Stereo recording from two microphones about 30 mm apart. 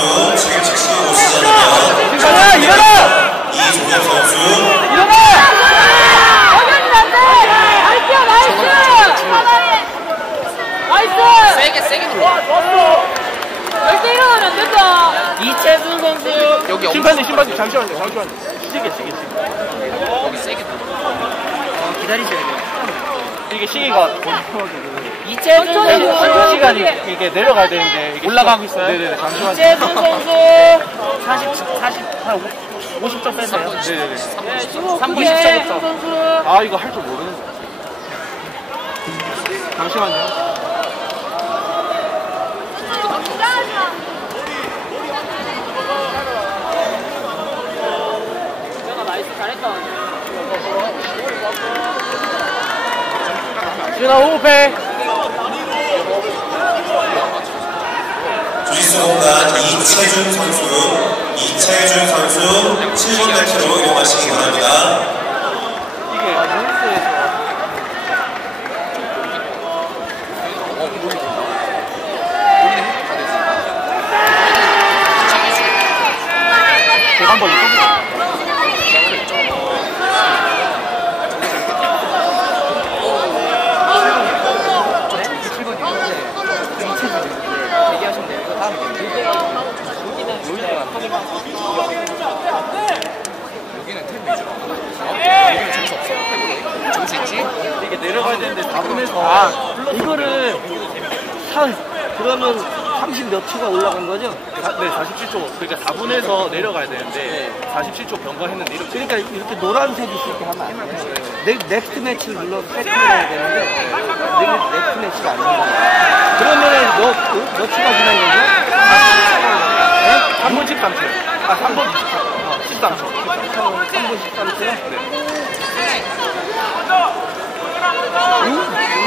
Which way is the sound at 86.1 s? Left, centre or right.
Right.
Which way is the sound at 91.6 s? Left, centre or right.
Right.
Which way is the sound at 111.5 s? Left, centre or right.
Right.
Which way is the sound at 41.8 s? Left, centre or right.
Right.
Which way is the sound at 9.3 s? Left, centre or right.
Right.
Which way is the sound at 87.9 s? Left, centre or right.
Right.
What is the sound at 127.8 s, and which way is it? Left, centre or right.
Run, left.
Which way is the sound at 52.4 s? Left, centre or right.
Left.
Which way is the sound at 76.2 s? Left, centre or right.
Left.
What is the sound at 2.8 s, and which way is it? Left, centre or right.
Music, left.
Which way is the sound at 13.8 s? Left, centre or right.
Right.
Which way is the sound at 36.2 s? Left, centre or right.
Right.